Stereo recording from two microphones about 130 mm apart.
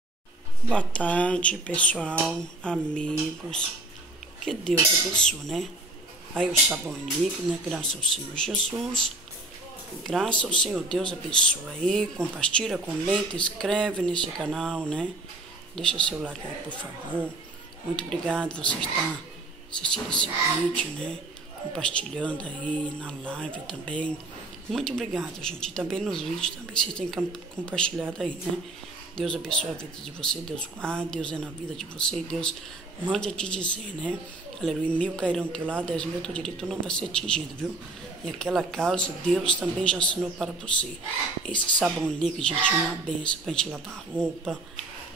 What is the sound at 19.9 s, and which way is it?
Speech, 5° left (ahead or behind).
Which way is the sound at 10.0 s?
Centre (ahead or behind).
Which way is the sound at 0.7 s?
10° left (ahead or behind).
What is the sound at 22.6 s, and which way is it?
Speech, 10° left (ahead or behind).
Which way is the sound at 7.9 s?
5° left (ahead or behind).